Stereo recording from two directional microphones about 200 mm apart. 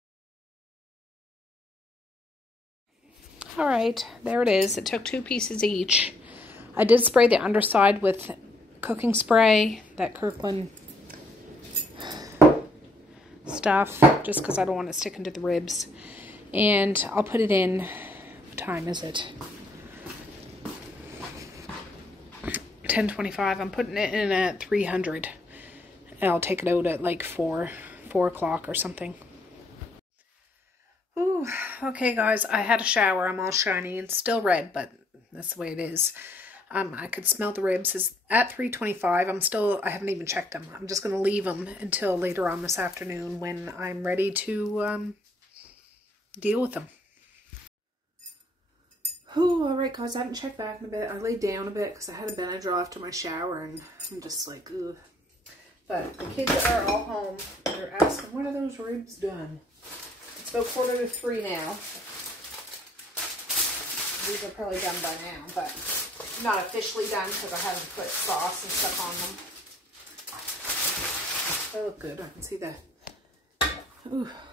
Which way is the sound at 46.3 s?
5° right (ahead or behind).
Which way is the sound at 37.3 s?
10° right (ahead or behind).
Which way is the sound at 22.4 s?
5° right (ahead or behind).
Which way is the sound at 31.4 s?
10° right (ahead or behind).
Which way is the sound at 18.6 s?
15° right (ahead or behind).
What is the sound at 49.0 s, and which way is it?
Speech, 20° right (ahead or behind).